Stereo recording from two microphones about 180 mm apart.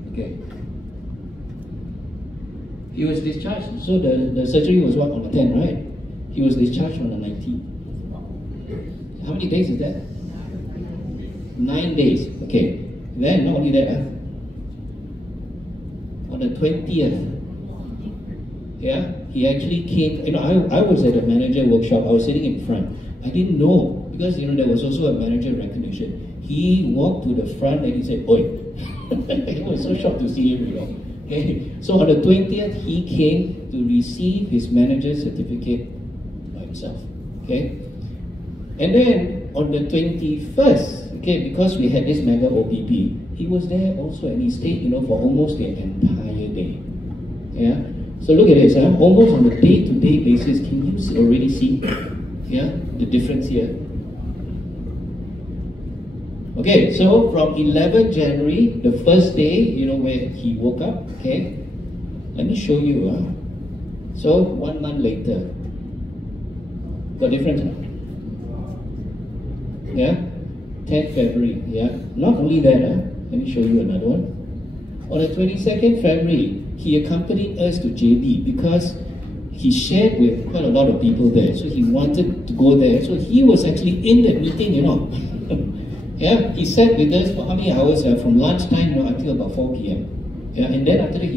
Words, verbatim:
Okay. He was discharged. So the, the surgery was what, on the tenth, right? He was discharged on the nineteenth. How many days is that? Nine days. Okay. Then, not only that, huh? on the twentieth, yeah, he actually came. You know, I, I was at a manager workshop. I was sitting in front. I didn't know, because, you know, there was also a manager recognition. He walked to the front and he said, "Oi." I was so shocked to see him, you know. Okay. So on the twentieth, he came to receive his manager's certificate by himself. Okay. And then on the twenty-first, okay, because we had this mega O P P, he was there also, and he stayed, you know, for almost the entire day. Yeah. So look at this, huh? Almost on a day-to-day basis. Can you already see, yeah, the difference here? Okay, so from eleventh January, the first day, you know, where he woke up, okay, let me show you. Huh? So one month later, got difference, huh? Yeah, tenth February, yeah. Not only that, huh? Let me show you another one. On the twenty-second February, he accompanied us to J B because he shared with quite a lot of people there. So he wanted to go there. So he was actually in the meeting, you know. Yeah, he sat with us for how many hours? Uh, from lunchtime, you know, until about four P M Yeah, and then after that, he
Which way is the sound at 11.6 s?
40° left (ahead or behind).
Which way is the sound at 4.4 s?
40° left (ahead or behind).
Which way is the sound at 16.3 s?
40° left (ahead or behind).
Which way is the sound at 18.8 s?
40° left (ahead or behind).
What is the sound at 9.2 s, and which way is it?
A man's voice, 45° left (ahead or behind).